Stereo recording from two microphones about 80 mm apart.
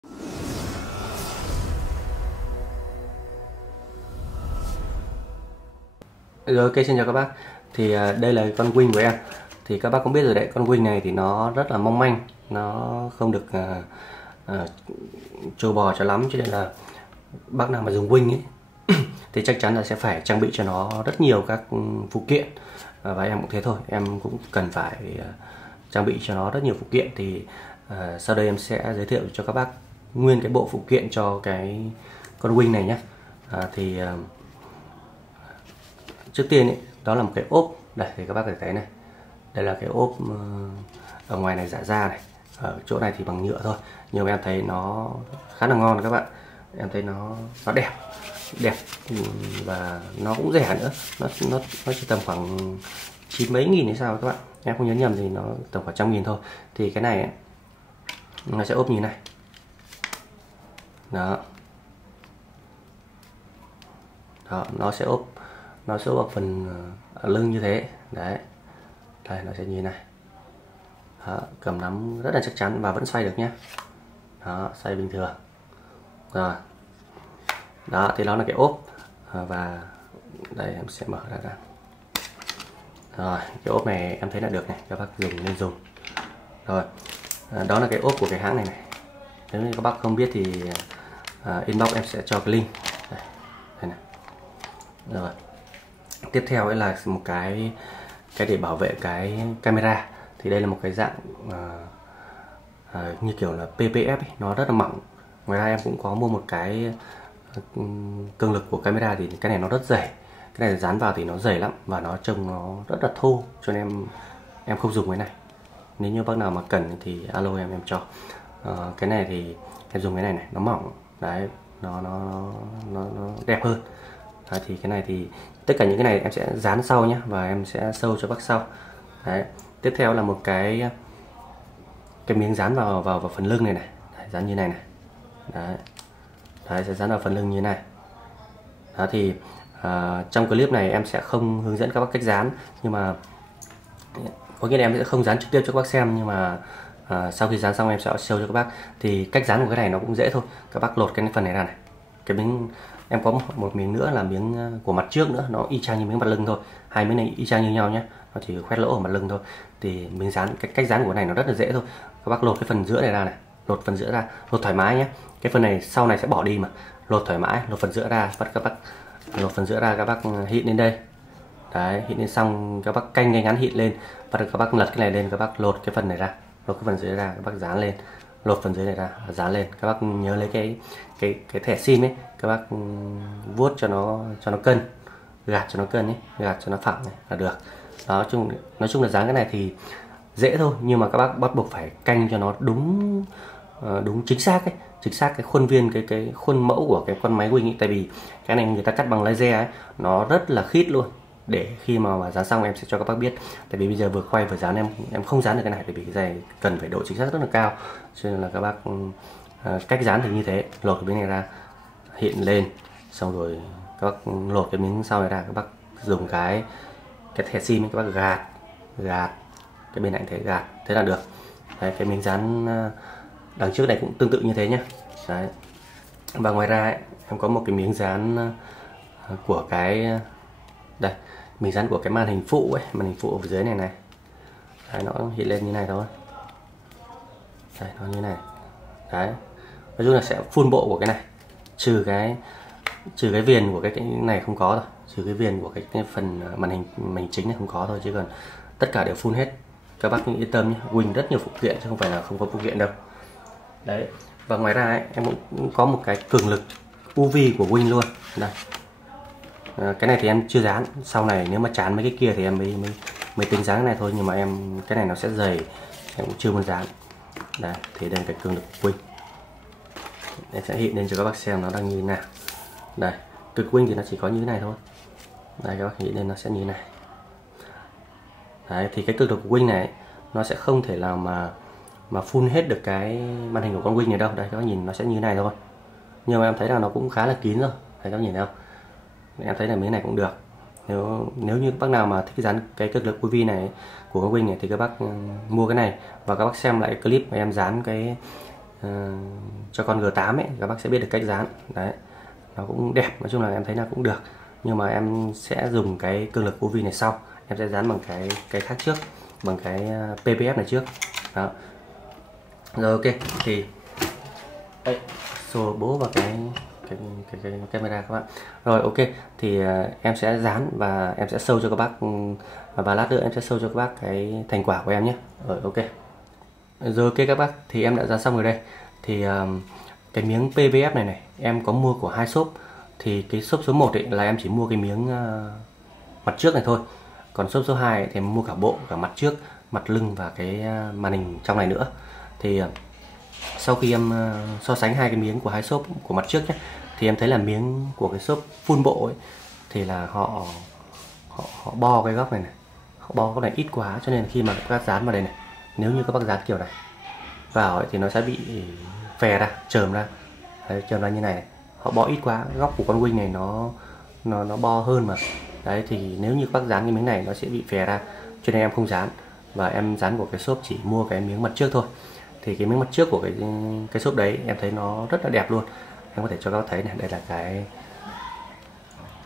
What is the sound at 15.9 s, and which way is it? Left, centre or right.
Speech, centre.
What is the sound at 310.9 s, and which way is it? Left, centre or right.
Typing, centre.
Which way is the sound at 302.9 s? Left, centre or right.
Centre.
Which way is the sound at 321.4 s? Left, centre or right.
Right.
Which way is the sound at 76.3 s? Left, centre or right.
Centre.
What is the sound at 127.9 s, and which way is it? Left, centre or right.
Speech, centre.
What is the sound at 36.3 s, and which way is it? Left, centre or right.
Speech, centre.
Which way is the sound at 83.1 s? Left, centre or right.
Centre.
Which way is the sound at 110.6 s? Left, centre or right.
Right.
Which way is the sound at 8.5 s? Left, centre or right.
Centre.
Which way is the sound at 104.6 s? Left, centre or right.
Centre.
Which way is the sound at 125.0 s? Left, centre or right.
Centre.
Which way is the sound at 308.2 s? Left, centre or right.
Right.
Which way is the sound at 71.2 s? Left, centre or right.
Centre.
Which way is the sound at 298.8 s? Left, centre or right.
Centre.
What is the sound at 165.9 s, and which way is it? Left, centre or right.
Speech, centre.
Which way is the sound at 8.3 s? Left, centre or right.
Right.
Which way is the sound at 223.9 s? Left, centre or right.
Centre.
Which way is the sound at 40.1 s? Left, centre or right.
Centre.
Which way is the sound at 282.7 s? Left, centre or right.
Centre.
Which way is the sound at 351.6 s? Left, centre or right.
Centre.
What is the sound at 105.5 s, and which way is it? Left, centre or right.
Speech, centre.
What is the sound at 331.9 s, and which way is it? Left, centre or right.
Speech, centre.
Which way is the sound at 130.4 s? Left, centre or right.
Centre.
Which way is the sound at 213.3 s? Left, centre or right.
Centre.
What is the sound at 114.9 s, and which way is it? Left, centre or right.
Speech, centre.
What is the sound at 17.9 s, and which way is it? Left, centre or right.
Speech, right.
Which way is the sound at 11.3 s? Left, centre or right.
Centre.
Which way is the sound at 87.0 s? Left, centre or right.
Centre.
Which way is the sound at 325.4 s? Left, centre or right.
Right.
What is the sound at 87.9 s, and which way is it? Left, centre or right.
Speech, centre.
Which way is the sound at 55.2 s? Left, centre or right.
Right.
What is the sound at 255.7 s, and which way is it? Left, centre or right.
Speech, centre.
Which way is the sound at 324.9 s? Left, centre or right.
Right.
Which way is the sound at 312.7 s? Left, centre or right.
Centre.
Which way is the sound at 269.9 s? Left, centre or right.
Centre.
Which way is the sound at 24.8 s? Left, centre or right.
Centre.